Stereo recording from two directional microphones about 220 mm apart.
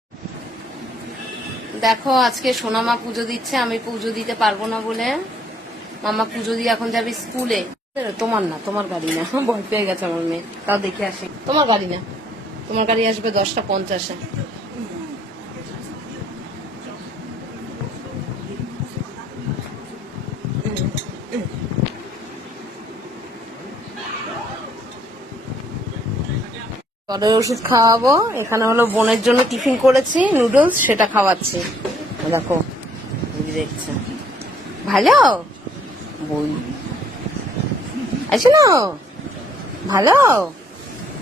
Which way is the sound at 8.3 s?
10° right (ahead or behind).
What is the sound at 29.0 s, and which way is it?
Speech, centre (ahead or behind).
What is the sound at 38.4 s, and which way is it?
Speech, 15° right (ahead or behind).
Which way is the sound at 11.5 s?
20° right (ahead or behind).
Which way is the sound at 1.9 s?
Centre (ahead or behind).